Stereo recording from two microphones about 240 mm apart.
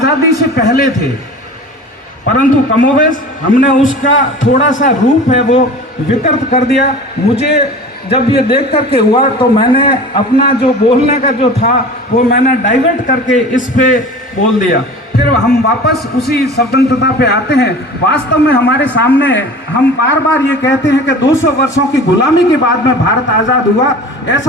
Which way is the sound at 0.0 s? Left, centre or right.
Left.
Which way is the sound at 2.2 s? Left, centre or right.
Left.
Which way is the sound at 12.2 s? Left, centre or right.
Left.